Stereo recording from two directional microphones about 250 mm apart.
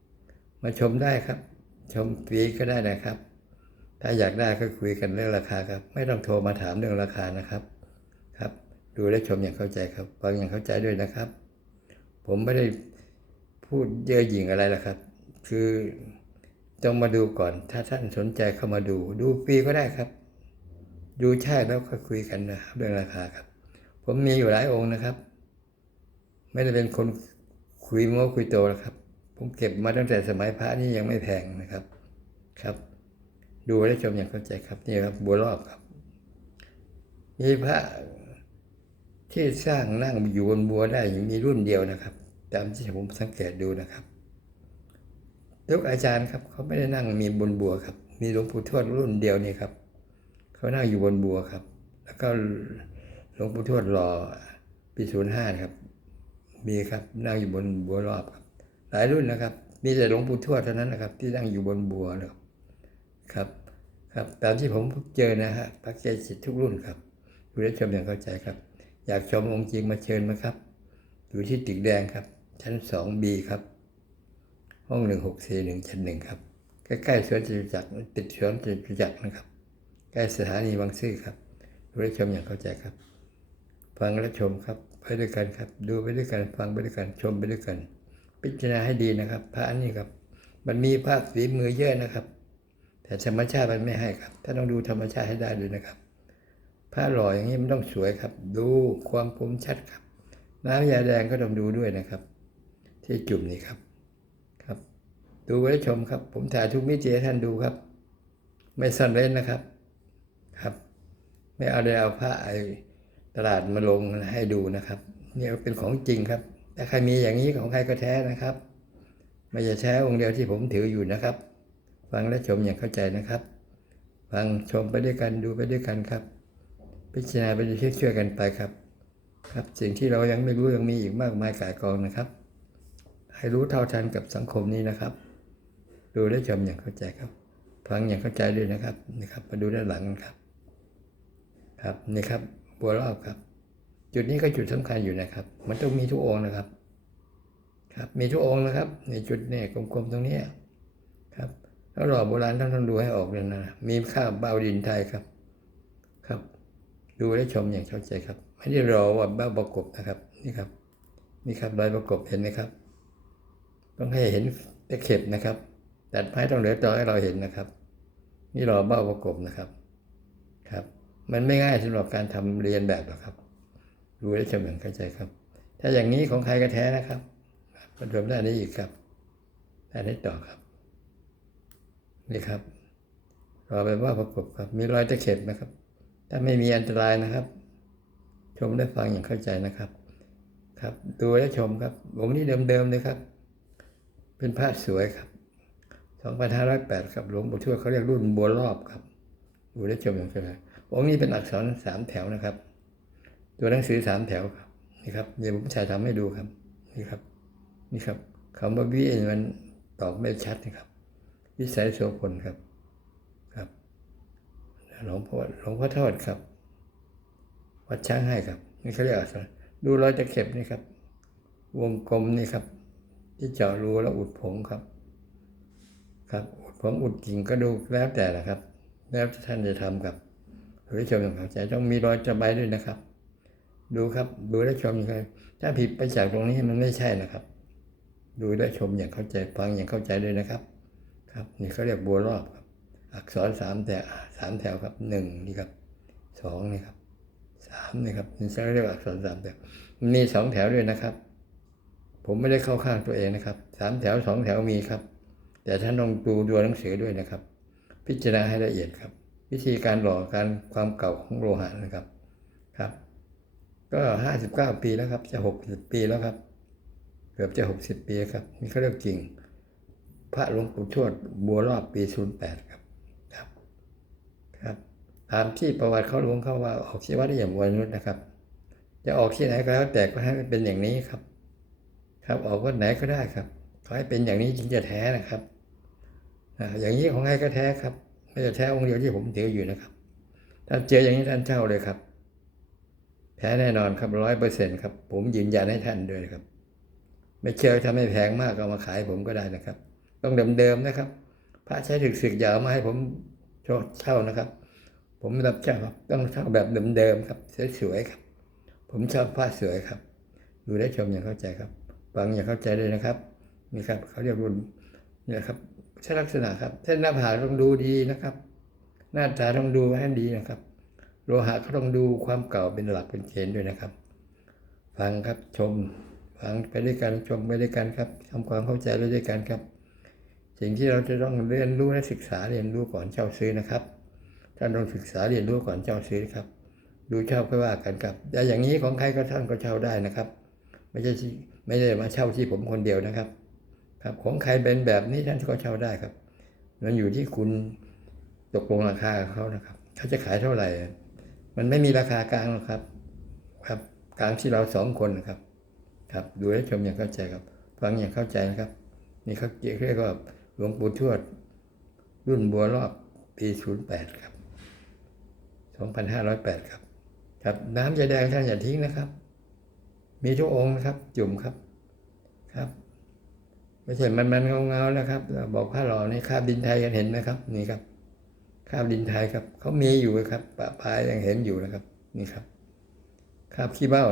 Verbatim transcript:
มาชมได้ครับชมฟรีก็ได้นะครับถ้าอยากได้ก็คุยกันเรื่องราคาครับไม่ต้องโทรมาถามเรื่องราคานะครับครับดูและชมอย่างเข้าใจครับฟังอย่างเข้าใจด้วยนะครับผมไม่ได้พูดเย่อหยิ่งอะไรหรอกครับคือต้องมาดูก่อนถ้าท่านสนใจเข้ามาดูดูฟรีก็ได้ครับดูใช่แล้วก็คุยกันนะครับเรื่องราคาครับผมมีอยู่หลายองค์นะครับไม่ได้เป็นคนคุยโม้คุยโตหรอกครับผมเก็บมาตั้งแต่สมัยพระนี่ยังไม่แพงนะครับครับดูและชมอย่างเข้าใจครับนี่ครับบัวรอบครับมีพระที่สร้างนั่งอยู่บนบัวได้มีรุ่นเดียวนะครับตามที่ผมสังเกตดูนะครับทุกอาจารย์ครับเขาไม่ได้นั่งมีบนบัวครับมีหลวงปู่ทวดรุ่นเดียวนี่ครับเขานั่งอยู่บนบัวครับแล้วก็หลวงปู่ทวดหล่อปีศูนย์ห้าครับมีครับนั่งอยู่บนบัวรอบครับหลายรุ่นนะครับมีแต่หลวงปู่ทวดเท่านั้นนะครับที่นั่งอยู่บนบัวนะครับครับครับตามที่ผมเจอนะฮะพระเกจิทุกรุ่นครับดูและชมอย่างเข้าใจครับอยากชมองค์จริงมาเชิญมาครับอยู่ที่ตึกแดงครับชั้น สองบี ครับห้องหนึ่งหกสี่หนึ่งชั้นหนึ่งครับใกล้ๆสวนจตุจักรติดสวนจตุจักรนะครับใกล้สถานีบางซื่อครับดูและชมอย่างเข้าใจครับฟังและชมครับไปด้วยกันครับดูไปด้วยกันฟังไปด้วยกันชมไปด้วยกันพิจารณาให้ดีนะครับพระนี่ครับมันมีภาพฝีมือเยอะนะครับแต่ธรรมชาติมันไม่ให้ครับถ้าต้องดูธรรมชาติให้ได้ด้วยนะครับผ้าหล่ออย่างนี้มันต้องสวยครับดูความคมชัดครับน้ำยาแดงก็ต้องดูด้วยนะครับที่จุ่มนี่ครับครับดูไว้ชมครับผมถ่ายทุกมิติให้ท่านดูครับไม่ซ่อนเร้นนะครับครับไม่เอาได้เอาผ้าไอ้ตลาดมาลงให้ดูนะครับนี่เป็นของจริงครับแต่ใครมีอย่างนี้ของใครก็แท้นะครับไม่ใช่แท้องค์เดียวที่ผมถืออยู่นะครับฟังและชมอย่างเข้าใจนะครับฟังชมไปด้วยกันดูไปด้วยกันครับพิจารณาไปด้วยช่วยกันไปครับครับสิ่งที่เรายังไม่รู้ยังมีอีกมากมายก่ายกองนะครับให้รู้เท่าทันกับสังคมนี้นะครับดูและชมอย่างเข้าใจครับฟังอย่างเข้าใจด้วยนะครับนี่ครับมาดูด้านหลังครับครับนี่ครับบัวรอบครับจุดนี้ก็จุดสำคัญอยู่นะครับมันต้องมีทุกองค์นะครับครับมีทุกองค์นะครับในจุดนี้กลมๆตรงนี้ครับแล้วหล่อโบราณต้องต้องดูให้ออกเลยนะมีข้าวเบาดินไทยครับครับดูและชมอย่างเข้าใจครับไม่ได้รอว่าบ้าประกบนะครับนี่ครับนี่ครับรอยประกบเห็นไหมครับต้องให้เห็นตะเข็บนะครับตัดไม้ต้องเหลือต่อให้เราเห็นนะครับนี่รอเบ้าประกบนะครับครับมันไม่ง่ายสำหรับการทำเรียนแบบหรอกครับดูและชมอย่างเข้าใจครับถ้าอย่างนี้ของใครก็แท้นะครับมาชมด้านนี้อีกครับด้านนี้ต่อครับนี่ครับรอไปว่าประกบครับมีรอยตะเข็บนะครับถ้าไม่มีอันตรายนะครับชมและฟังอย่างเข้าใจนะครับครับดูและชมครับองค์นี้เดิมๆเลยครับเป็นพระสวยครับสองพันห้าร้อยแปดครับหลวงปู่ทวดเขาเรียกรุ่นบัวรอบครับดูและชมอย่างเข้าใจองค์นี้เป็นอักษรสามแถวนะครับตัวหนังสือสามแถวครับนี่ครับเดี๋ยวผมชายทำให้ดูครับนี่ครับนี่ครับคำว่าวิมันตอบไม่ชัดนะครับ วิสัยโสพลครับครับหลวงพ่อหลวงพ่อทอดครับวัดช้างให้ครับนี่เขาเรียกอะไรดูรอยตะเข็บนี่ครับวงกลมนี่ครับที่เจาะรูแล้วอุดผงครับครับอุดผงอุดกิ่งก็ดูแล้วแต่ละครับแล้วท่านจะทำครับหรือชมอย่างเข้าใจต้องมีรอยตะไบด้วยนะครับดูครับดูและชมครับถ้าผิดไปจากตรงนี้มันไม่ใช่นะครับดูและชมอย่างเข้าใจฟังอย่างเข้าใจด้วยนะครับครับนี่เขาเรียกบัวรอบครับอักษรสามแต่สามแถวครับหนึ่งนี่ครับสองนี่ครับสามนี่ครับนี่เขาเรียกอักษรสามแถวมีสองแถวด้วยนะครับผมไม่ได้เข้าข้างตัวเองนะครับสามแถวสองแถวมีครับแต่ท่านต้องดูดูหนังสือด้วยนะครับพิจารณาให้ละเอียดครับวิธีการหล่อการความเก่าของโลหะนะครับครับก็ห้าสิบเก้าปีแล้วครับจะหกสิบปีแล้วครับเกือบจะหกสิบปีครับนี่เขาเรียกกิ่งพระหลวงปู่ทวดบัวรอบปีศูนย์แปดครับครับครับตามที่ประวัติเขาหลวงเขาว่าออกที่วัดเอี่ยมวรนุชนะครับจะออกที่ไหนก็แล้วแต่ก็ให้เป็นอย่างนี้ครับครับออกวัดไหนก็ได้ครับขอให้เป็นอย่างนี้จึงจะแท้นะครับอย่างนี้ของใครก็แท้ครับไม่จะแท้องค์เดียวที่ผมถืออยู่นะครับถ้าเจออย่างนี้ท่านเช่าเลยครับแท้แน่นอนครับร้อยเปอร์เซ็นต์ครับผมยืนยันให้ท่านด้วยครับไม่เชื่อถ้าไม่แพงมากเอามาขายผมก็ได้นะครับต้องเดิมๆนะครับพระใช้ถึกๆอย่าเอามาให้ผมเช่านะครับผมรับเช่าครับต้องเช่าแบบเดิมๆครับสวยๆครับผมชอบผ้าสวยครับดูได้ชมอย่างเข้าใจครับฟังอย่างเข้าใจเลยนะครับนี่ครับเขาเรียกรุ่นนี่ครับใช่ลักษณะครับเส้นหน้าผากต้องดูดีนะครับหน้าตาต้องดูให้ดีนะครับโลหะก็ต้องดูความเก่าเป็นหลักเป็นเกณฑ์ด้วยนะครับฟังครับชมฟังไปด้วยกันชมไปด้วยกันครับทำความเข้าใจไปด้วยกันครับสิ่งที่เราจะต้องเรียนรู้และศึกษาเรียนรู้ก่อนเช่าซื้อนะครับท่านต้องศึกษาเรียนรู้ก่อนเช่าซื้อครับดูชอบก็ว่ากันครับแต่อย่างนี้ของใครก็ท่านก็เช่าได้นะครับไม่ใช่ไม่ได้มาเช่าที่ผมคนเดียวนะครับครับของใครเป็นแบบนี้ท่านก็เช่าได้ครับมันอยู่ที่คุณตกลงราคาเขานะครับเขาจะขายเท่าไหร่มันไม่มีราคากลางหรอกครับครับกลางที่เราสองคนนะครับครับดูและชมอย่างเข้าใจครับฟังอย่างเข้าใจนะครับนี่เขาเรียกว่าหลวงปู่ทวดรุ่นบัวรอบปีศูนย์แปดครับสองพันห้าร้อยแปดครับครับน้ำจะแดงท่านอย่าทิ้งนะครับมีทุกองค์นะครับจุ่มครับครับไม่ใช่มันมันเงาเงาแล้วครับบอกผ้าหล่อนี่คราบดินไทยกันเห็นไหมครับนี่ครับคราบดินไทยครับเขามีอยู่ครับปะปลายยังเห็นอยู่นะครับนี่ครับคราบขี้เบ้า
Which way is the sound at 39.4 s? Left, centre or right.
Centre.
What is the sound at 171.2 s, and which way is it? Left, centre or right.
A man's voice, centre.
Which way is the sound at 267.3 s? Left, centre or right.
Centre.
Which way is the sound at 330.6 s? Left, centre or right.
Centre.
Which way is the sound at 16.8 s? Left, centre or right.
Centre.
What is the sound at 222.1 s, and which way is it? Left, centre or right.
Speech, centre.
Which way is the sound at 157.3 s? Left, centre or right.
Centre.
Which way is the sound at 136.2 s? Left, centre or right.
Centre.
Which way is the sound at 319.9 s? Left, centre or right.
Centre.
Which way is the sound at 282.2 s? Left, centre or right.
Centre.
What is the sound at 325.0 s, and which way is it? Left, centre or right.
Speech, centre.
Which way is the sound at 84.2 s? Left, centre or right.
Centre.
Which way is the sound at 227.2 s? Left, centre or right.
Centre.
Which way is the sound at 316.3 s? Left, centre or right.
Centre.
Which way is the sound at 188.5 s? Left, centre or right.
Centre.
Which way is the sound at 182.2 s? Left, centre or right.
Centre.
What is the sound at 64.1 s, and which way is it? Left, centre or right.
A man's voice, centre.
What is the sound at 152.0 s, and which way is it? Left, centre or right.
Speech, centre.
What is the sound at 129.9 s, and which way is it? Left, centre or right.
Speech, centre.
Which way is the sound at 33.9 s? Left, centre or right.
Centre.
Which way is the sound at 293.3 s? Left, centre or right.
Centre.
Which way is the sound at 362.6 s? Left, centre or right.
Centre.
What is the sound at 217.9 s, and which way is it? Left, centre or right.
Speech, centre.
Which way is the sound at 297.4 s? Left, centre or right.
Centre.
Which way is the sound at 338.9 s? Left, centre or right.
Centre.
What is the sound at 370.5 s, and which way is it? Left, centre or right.
Speech, centre.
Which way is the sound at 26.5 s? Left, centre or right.
Centre.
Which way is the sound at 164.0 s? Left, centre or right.
Centre.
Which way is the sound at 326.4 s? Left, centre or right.
Centre.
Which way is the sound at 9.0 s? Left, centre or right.
Centre.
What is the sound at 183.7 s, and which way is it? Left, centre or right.
Speech, centre.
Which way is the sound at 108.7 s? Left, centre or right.
Centre.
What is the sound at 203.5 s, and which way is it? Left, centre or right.
Speech, centre.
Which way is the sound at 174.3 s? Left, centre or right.
Centre.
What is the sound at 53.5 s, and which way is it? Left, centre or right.
A man's voice, centre.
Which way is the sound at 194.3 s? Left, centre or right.
Centre.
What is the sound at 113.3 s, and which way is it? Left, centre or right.
Speech, centre.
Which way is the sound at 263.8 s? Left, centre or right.
Centre.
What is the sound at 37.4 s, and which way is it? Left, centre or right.
Speech, centre.